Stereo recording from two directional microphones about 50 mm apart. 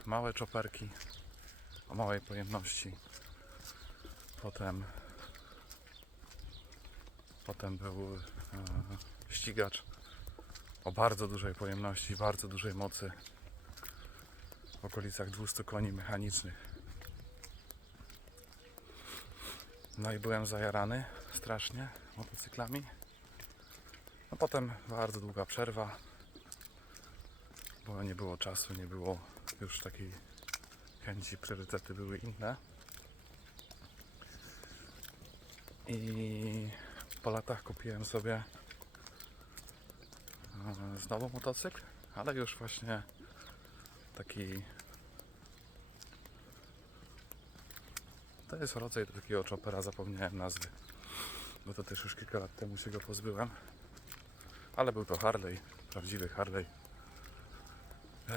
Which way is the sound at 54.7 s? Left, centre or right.
Left.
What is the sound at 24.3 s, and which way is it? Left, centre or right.
Speech, left.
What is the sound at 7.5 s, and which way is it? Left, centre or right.
Speech, left.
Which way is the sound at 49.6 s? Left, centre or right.
Left.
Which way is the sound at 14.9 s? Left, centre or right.
Left.